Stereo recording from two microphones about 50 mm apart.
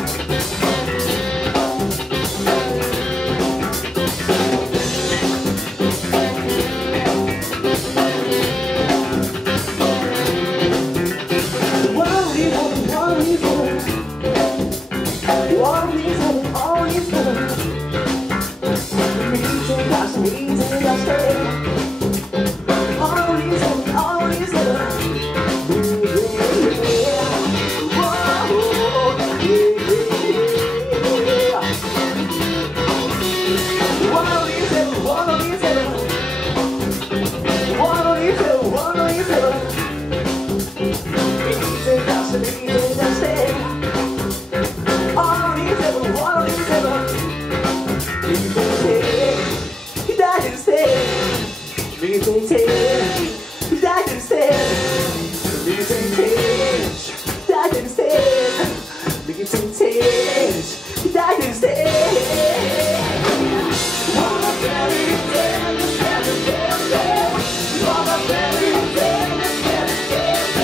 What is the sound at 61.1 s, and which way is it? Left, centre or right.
Music, centre.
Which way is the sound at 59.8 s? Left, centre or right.
Centre.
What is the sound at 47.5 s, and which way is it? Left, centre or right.
Music, centre.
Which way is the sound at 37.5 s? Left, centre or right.
Centre.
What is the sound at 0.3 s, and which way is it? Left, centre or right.
Music, centre.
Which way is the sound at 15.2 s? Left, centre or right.
Centre.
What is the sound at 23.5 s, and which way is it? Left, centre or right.
Music, centre.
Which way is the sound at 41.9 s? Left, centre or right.
Centre.